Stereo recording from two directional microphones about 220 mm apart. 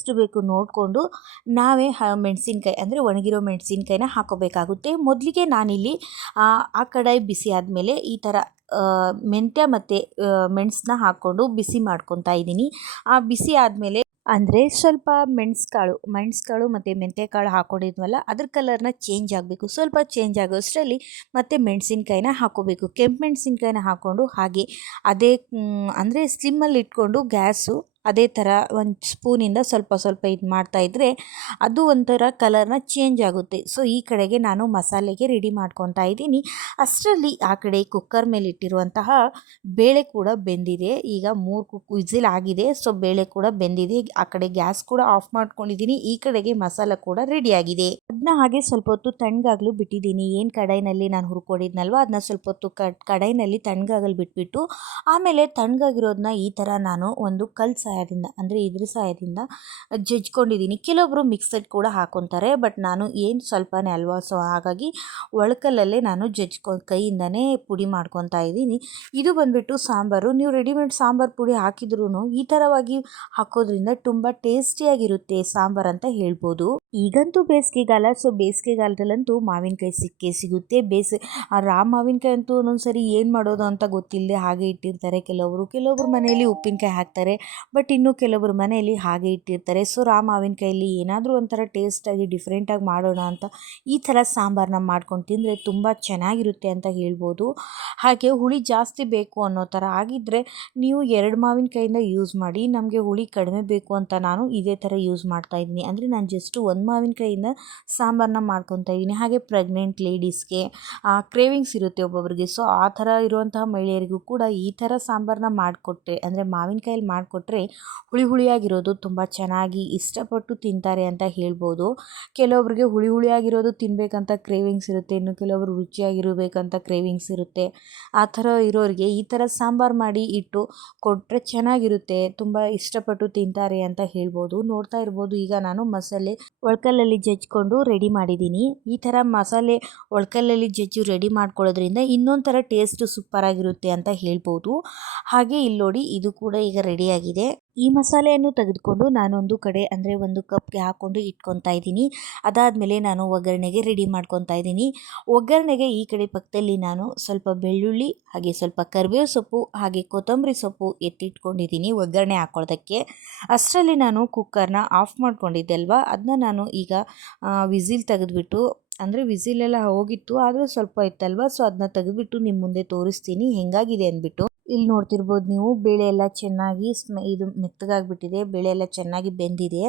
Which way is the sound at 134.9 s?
20° right (ahead or behind).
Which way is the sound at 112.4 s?
20° right (ahead or behind).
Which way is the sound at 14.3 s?
45° right (ahead or behind).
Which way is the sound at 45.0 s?
35° right (ahead or behind).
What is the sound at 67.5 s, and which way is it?
A woman's voice, 25° right (ahead or behind).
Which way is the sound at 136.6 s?
35° right (ahead or behind).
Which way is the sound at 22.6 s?
40° right (ahead or behind).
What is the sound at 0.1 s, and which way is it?
Speech, 30° right (ahead or behind).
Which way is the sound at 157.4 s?
30° right (ahead or behind).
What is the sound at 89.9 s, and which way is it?
A woman's voice, 35° right (ahead or behind).